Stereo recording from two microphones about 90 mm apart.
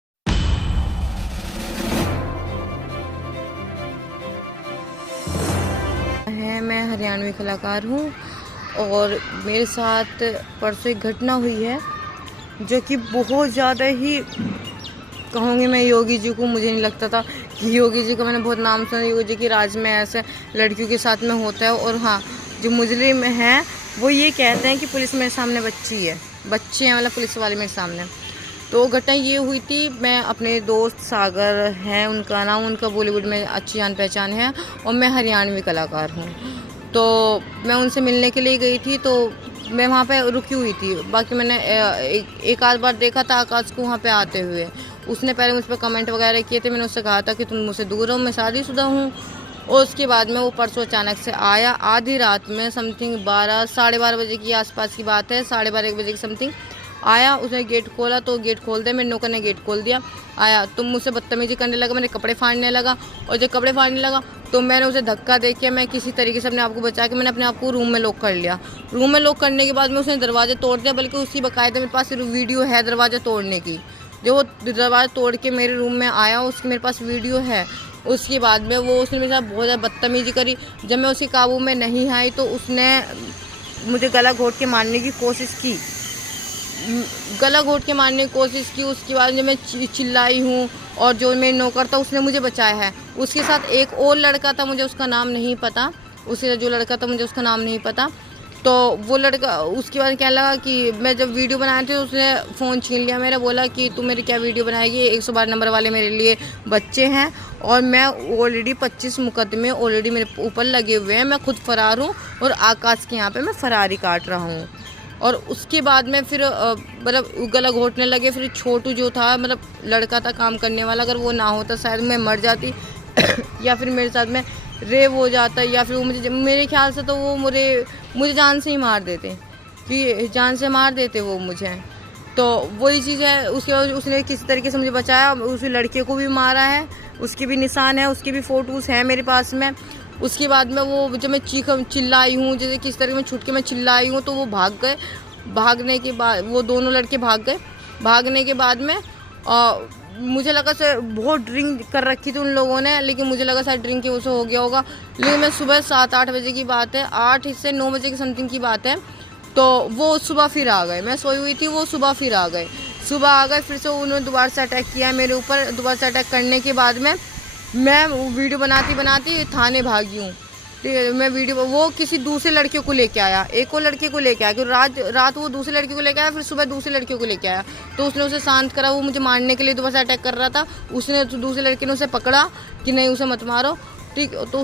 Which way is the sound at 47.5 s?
60° right (ahead or behind).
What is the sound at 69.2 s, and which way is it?
Speech, 70° right (ahead or behind).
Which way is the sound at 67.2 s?
55° right (ahead or behind).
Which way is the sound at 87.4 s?
50° right (ahead or behind).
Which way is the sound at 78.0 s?
70° right (ahead or behind).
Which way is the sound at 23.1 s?
35° right (ahead or behind).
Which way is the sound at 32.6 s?
45° right (ahead or behind).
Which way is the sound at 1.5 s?
Centre (ahead or behind).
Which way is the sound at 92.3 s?
50° right (ahead or behind).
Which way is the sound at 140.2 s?
65° right (ahead or behind).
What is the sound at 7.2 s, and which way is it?
A woman's voice, 45° right (ahead or behind).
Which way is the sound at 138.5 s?
30° right (ahead or behind).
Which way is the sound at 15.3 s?
35° right (ahead or behind).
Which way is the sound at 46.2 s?
45° right (ahead or behind).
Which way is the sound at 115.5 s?
55° right (ahead or behind).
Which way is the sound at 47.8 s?
50° right (ahead or behind).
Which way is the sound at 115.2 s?
55° right (ahead or behind).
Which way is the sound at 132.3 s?
55° right (ahead or behind).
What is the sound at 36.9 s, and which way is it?
Speech, 55° right (ahead or behind).